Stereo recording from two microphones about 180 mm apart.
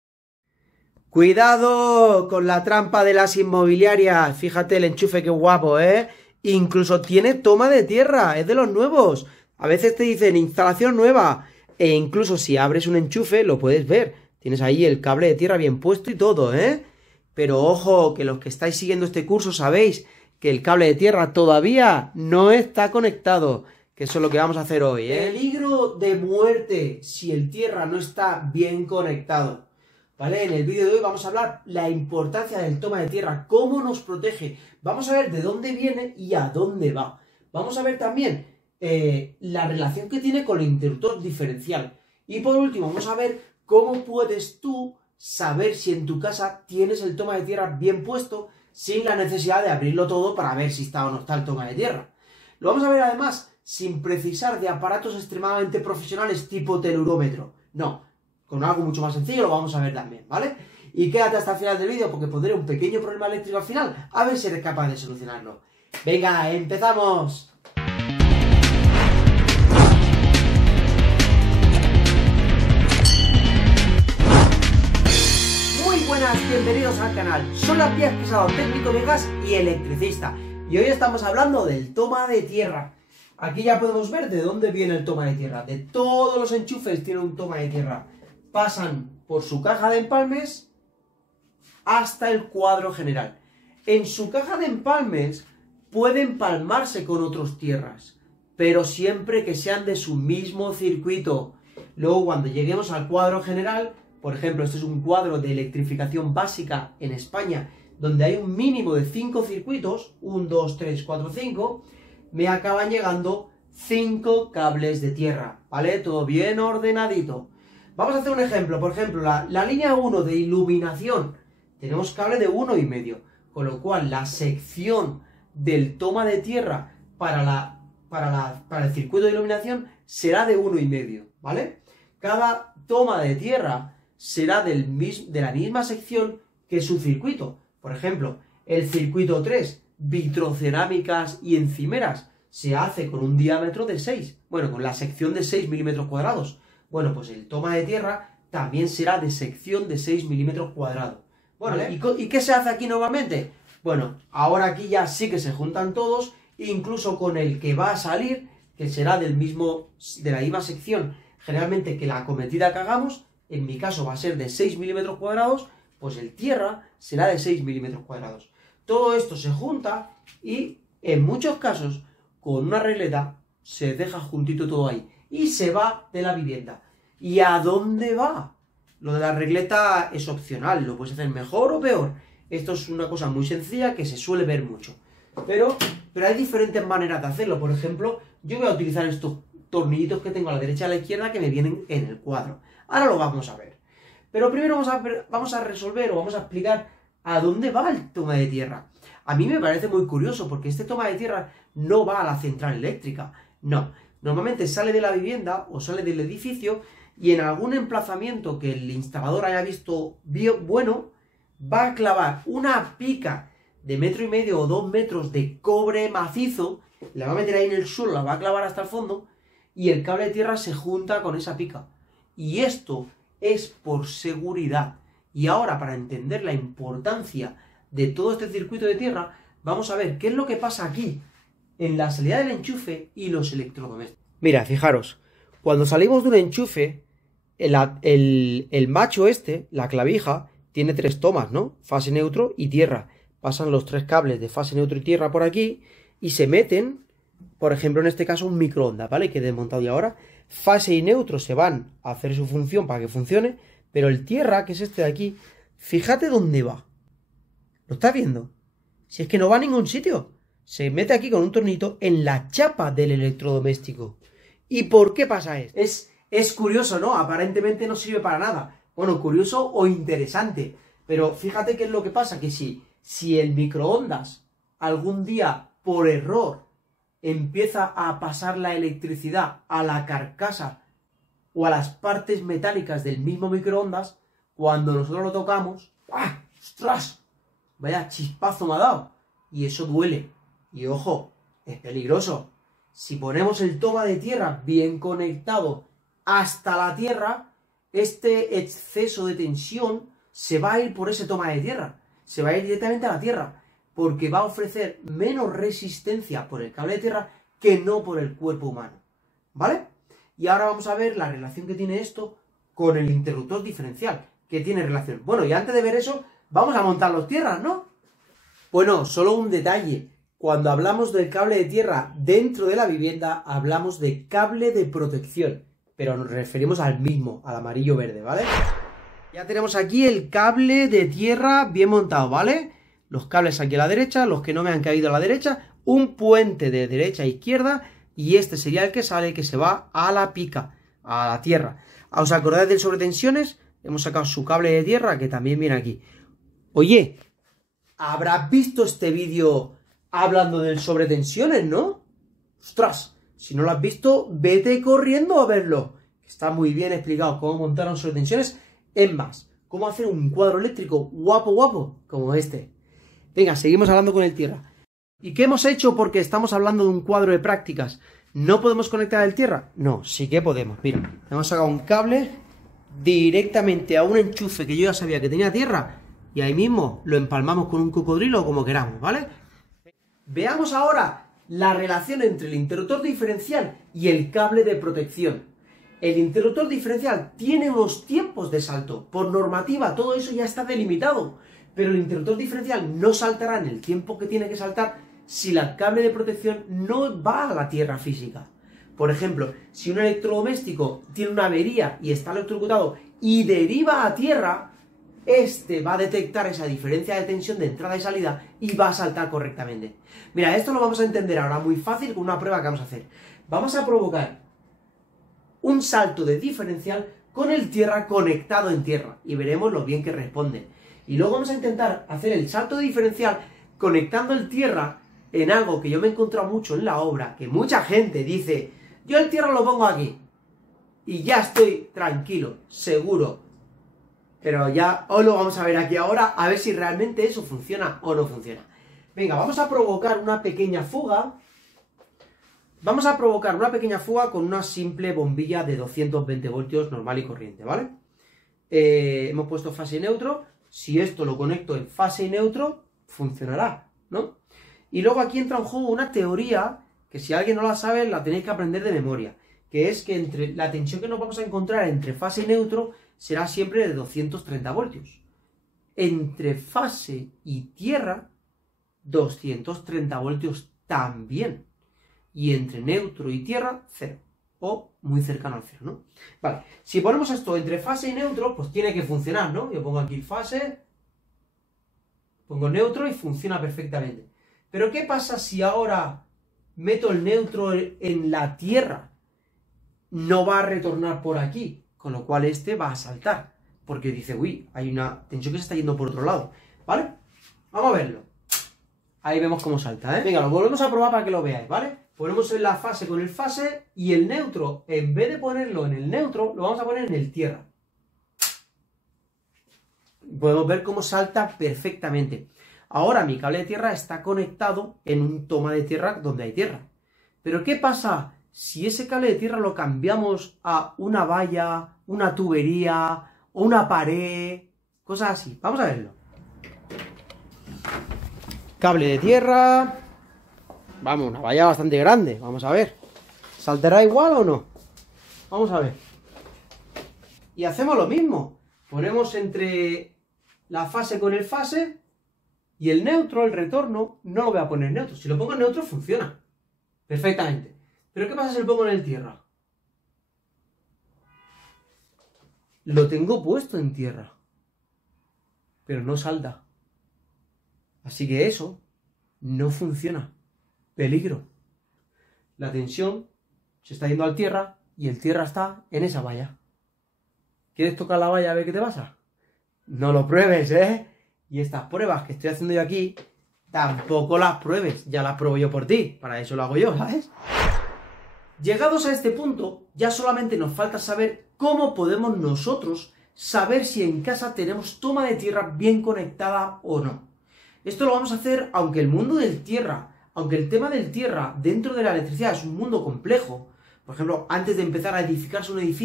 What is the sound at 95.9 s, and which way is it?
Speech, 10° left (ahead or behind).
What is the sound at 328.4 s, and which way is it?
Speech, centre (ahead or behind).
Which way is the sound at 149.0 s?
5° left (ahead or behind).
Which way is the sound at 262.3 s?
5° right (ahead or behind).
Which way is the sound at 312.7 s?
15° right (ahead or behind).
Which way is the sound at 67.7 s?
Centre (ahead or behind).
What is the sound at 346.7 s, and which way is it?
Speech, 35° right (ahead or behind).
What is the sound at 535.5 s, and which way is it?
Speech, 10° left (ahead or behind).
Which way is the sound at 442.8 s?
5° right (ahead or behind).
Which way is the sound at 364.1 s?
40° right (ahead or behind).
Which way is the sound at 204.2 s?
5° left (ahead or behind).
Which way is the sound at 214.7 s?
5° left (ahead or behind).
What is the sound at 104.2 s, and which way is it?
A man's voice, 5° left (ahead or behind).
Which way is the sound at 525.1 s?
10° right (ahead or behind).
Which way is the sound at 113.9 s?
5° left (ahead or behind).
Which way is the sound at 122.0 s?
Centre (ahead or behind).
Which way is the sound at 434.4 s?
10° right (ahead or behind).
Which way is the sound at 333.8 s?
5° right (ahead or behind).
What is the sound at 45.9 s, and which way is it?
Speech, 25° right (ahead or behind).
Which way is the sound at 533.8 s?
20° right (ahead or behind).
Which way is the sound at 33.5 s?
25° right (ahead or behind).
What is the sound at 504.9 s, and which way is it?
Speech, 10° right (ahead or behind).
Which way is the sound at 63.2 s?
25° right (ahead or behind).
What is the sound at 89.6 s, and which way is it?
Speech, 25° left (ahead or behind).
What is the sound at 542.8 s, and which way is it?
Speech, 5° right (ahead or behind).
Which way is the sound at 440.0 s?
20° right (ahead or behind).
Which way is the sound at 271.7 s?
15° right (ahead or behind).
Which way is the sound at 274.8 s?
15° right (ahead or behind).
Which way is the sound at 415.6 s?
5° right (ahead or behind).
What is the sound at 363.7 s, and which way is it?
Speech, 60° right (ahead or behind).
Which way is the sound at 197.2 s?
5° left (ahead or behind).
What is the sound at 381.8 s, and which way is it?
Speech, centre (ahead or behind).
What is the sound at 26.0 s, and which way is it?
Speech, 25° right (ahead or behind).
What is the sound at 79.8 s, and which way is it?
Speech, 10° left (ahead or behind).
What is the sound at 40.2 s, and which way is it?
Speech, 30° right (ahead or behind).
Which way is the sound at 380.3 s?
Centre (ahead or behind).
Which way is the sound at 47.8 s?
25° right (ahead or behind).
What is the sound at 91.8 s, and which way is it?
Speech, 10° left (ahead or behind).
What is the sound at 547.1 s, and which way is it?
Speech, centre (ahead or behind).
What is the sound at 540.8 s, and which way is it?
Speech, centre (ahead or behind).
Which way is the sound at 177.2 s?
Centre (ahead or behind).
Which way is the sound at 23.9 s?
5° left (ahead or behind).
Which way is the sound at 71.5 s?
Centre (ahead or behind).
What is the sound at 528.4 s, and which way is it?
Speech, centre (ahead or behind).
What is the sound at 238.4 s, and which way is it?
Speech, 5° right (ahead or behind).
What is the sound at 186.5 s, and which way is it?
Speech, 5° left (ahead or behind).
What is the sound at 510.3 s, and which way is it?
Speech, 10° right (ahead or behind).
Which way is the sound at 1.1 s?
Centre (ahead or behind).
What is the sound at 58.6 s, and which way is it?
A man's voice, 25° right (ahead or behind).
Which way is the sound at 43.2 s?
30° right (ahead or behind).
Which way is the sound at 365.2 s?
5° right (ahead or behind).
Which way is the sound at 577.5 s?
Centre (ahead or behind).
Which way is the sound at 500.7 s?
15° right (ahead or behind).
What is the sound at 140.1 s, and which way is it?
Speech, 5° left (ahead or behind).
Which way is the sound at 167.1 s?
5° left (ahead or behind).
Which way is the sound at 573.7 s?
10° left (ahead or behind).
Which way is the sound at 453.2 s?
15° right (ahead or behind).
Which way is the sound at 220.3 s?
Centre (ahead or behind).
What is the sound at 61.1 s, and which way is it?
A man's voice, 25° right (ahead or behind).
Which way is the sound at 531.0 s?
5° right (ahead or behind).